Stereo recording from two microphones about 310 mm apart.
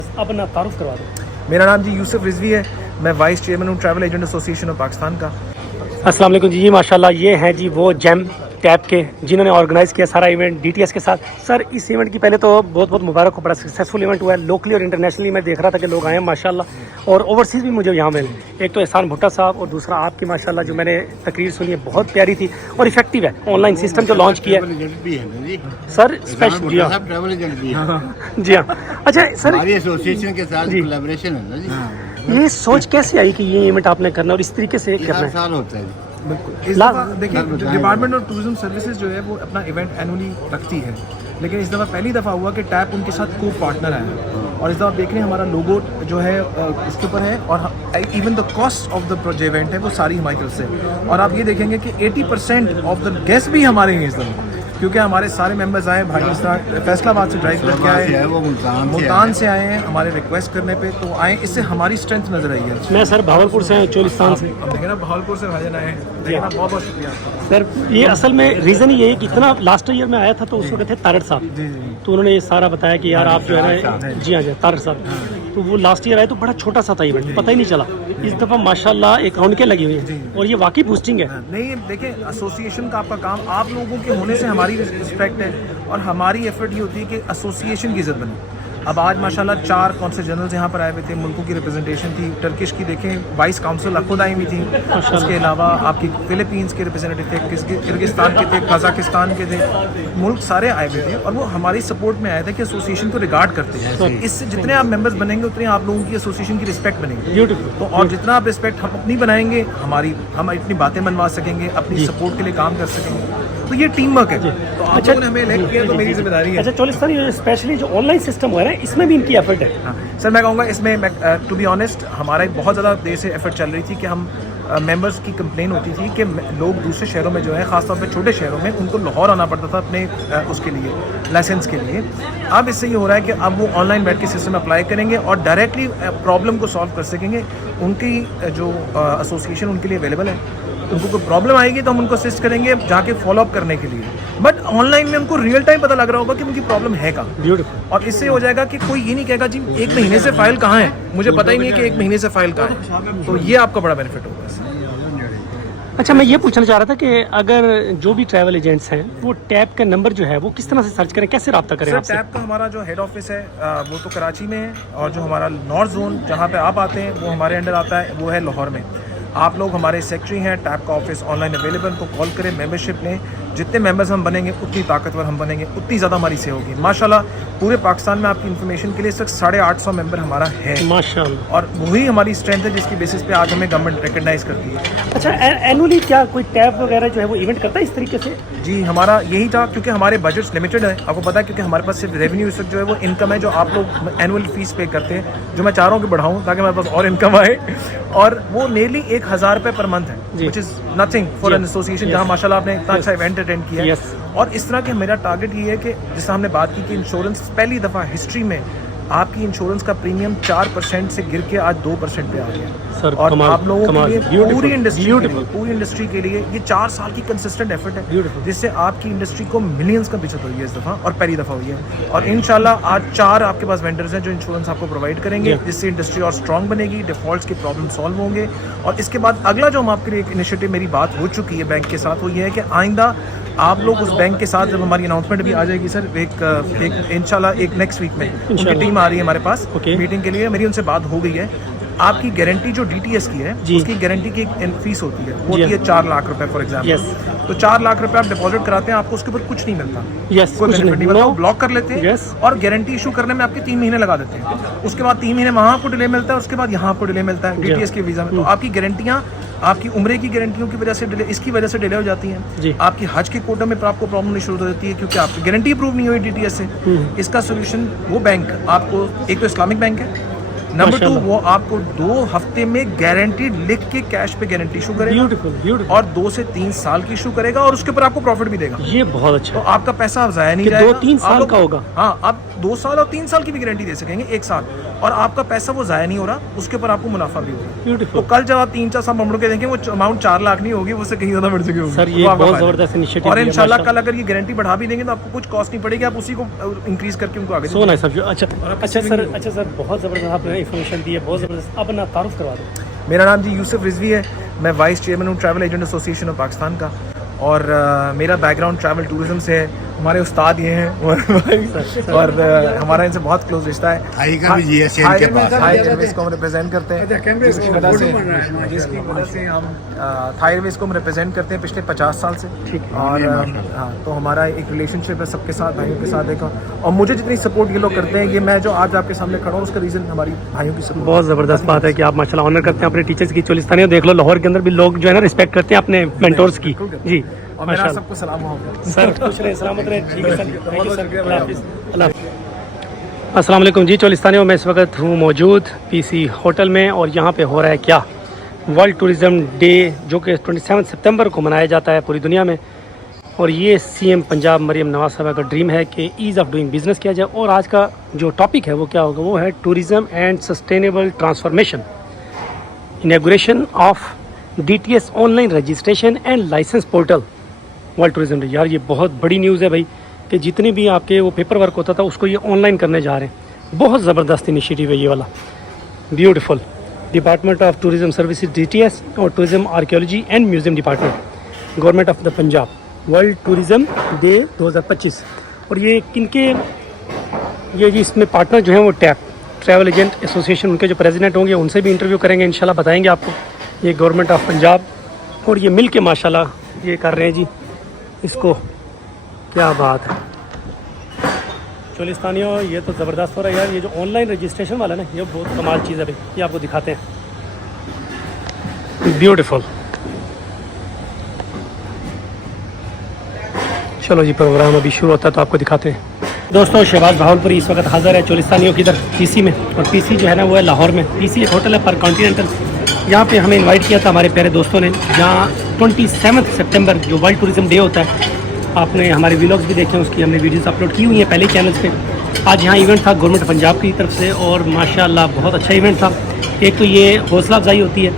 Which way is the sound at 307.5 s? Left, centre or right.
Centre.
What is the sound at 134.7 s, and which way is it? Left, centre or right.
Speech, centre.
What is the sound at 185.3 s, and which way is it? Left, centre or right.
Speech, centre.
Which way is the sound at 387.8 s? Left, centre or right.
Centre.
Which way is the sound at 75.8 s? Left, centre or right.
Right.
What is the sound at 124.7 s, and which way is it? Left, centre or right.
A man's voice, centre.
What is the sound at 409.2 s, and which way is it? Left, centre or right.
Speech, centre.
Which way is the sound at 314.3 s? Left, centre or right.
Centre.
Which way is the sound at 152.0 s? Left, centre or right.
Centre.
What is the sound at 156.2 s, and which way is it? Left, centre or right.
Speech, right.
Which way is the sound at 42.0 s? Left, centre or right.
Centre.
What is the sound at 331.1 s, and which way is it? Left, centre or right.
Speech, centre.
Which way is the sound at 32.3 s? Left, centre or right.
Centre.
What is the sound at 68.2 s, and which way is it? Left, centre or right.
Speech, right.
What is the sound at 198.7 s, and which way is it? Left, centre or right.
A man's voice, centre.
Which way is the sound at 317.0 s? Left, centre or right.
Left.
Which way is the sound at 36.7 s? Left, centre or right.
Centre.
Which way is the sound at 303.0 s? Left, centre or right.
Centre.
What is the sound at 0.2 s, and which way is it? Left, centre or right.
A man's voice, centre.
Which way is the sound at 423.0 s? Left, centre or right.
Centre.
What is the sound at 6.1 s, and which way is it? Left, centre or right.
A man's voice, centre.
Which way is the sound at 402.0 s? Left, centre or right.
Centre.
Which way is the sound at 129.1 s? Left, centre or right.
Centre.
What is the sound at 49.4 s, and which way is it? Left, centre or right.
Speech, centre.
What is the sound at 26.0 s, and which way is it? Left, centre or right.
Speech, centre.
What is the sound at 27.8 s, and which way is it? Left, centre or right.
Speech, centre.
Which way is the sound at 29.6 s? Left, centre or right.
Centre.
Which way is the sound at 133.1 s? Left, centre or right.
Centre.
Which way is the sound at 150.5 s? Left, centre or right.
Centre.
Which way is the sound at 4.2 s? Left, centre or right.
Right.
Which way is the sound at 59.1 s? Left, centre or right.
Centre.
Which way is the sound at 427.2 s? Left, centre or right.
Centre.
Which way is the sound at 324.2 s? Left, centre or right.
Centre.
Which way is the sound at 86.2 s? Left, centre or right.
Centre.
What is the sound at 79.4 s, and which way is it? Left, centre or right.
Speech, right.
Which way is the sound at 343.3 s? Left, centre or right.
Centre.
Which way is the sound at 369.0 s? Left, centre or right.
Centre.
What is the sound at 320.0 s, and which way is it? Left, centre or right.
Speech, centre.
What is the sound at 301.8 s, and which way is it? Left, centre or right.
Speech, centre.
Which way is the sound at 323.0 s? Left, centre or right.
Centre.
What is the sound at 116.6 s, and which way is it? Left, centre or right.
A man's voice, centre.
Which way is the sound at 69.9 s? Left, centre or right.
Right.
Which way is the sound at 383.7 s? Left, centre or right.
Centre.